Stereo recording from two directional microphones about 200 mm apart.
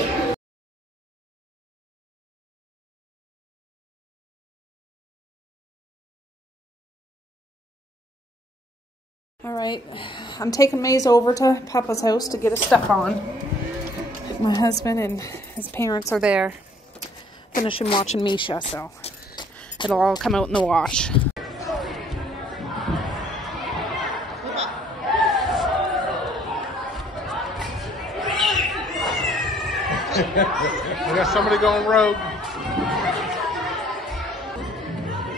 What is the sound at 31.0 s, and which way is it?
Speech, centre (ahead or behind).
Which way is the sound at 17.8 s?
30° left (ahead or behind).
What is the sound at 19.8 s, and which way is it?
Speech, 5° right (ahead or behind).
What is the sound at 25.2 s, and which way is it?
Chatter, centre (ahead or behind).